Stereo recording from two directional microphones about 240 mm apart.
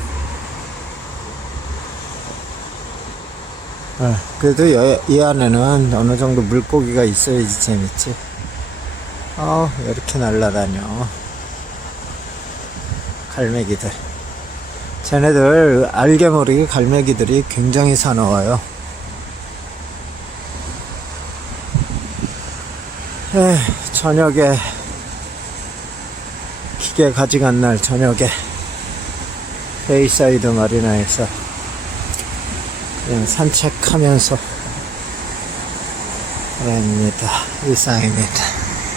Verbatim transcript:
어, 그래도 여, 이 안에는 어느 정도 물고기가 있어야지 재밌지. 어, 왜 이렇게 날라다녀. 갈매기들. 쟤네들 알게 모르게 갈매기들이 굉장히 사나워요. 에휴, 저녁에 기계 가져간 날 저녁에 베이사이드 마리나에서 그냥 산책하면서 그럽니다. 일상입니다.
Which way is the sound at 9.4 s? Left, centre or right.
Centre.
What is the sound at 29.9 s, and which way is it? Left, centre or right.
Speech, centre.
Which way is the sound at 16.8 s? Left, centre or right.
Right.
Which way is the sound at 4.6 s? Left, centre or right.
Centre.